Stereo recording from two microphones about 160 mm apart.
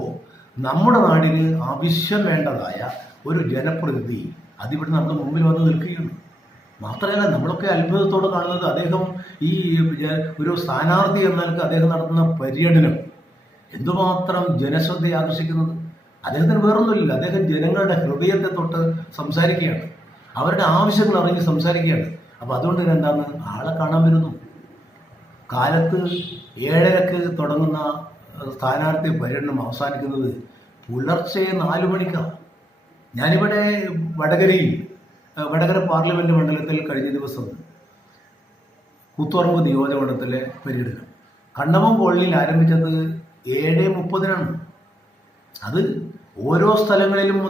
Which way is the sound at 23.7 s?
20° left (ahead or behind).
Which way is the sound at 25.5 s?
20° left (ahead or behind).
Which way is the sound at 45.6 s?
20° left (ahead or behind).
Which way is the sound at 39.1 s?
20° left (ahead or behind).